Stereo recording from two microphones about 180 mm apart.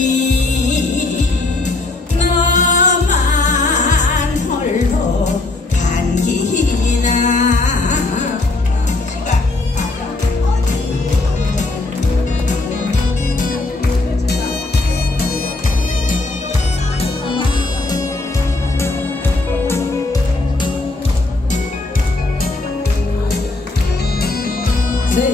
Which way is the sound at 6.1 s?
40° left (ahead or behind).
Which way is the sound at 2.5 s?
40° left (ahead or behind).